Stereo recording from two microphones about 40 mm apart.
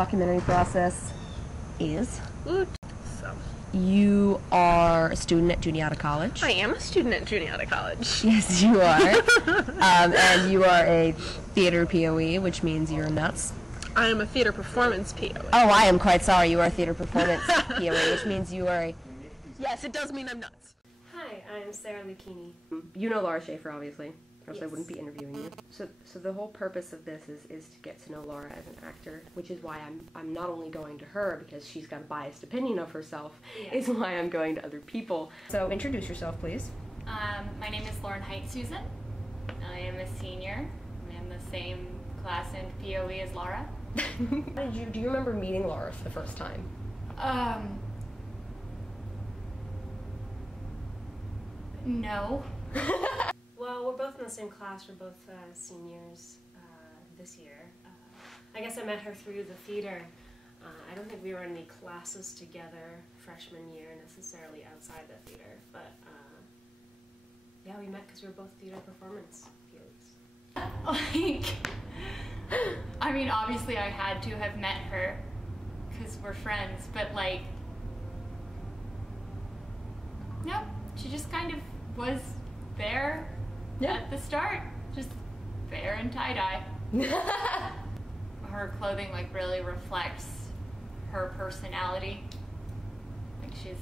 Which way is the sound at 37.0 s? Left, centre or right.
Centre.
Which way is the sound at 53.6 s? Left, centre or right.
Centre.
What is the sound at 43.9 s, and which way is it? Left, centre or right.
A woman's voice, left.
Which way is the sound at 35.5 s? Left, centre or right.
Left.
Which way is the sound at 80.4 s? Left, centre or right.
Centre.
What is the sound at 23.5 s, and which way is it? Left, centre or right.
Speech, centre.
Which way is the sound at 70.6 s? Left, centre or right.
Centre.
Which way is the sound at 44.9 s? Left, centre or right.
Left.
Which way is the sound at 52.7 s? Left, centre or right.
Left.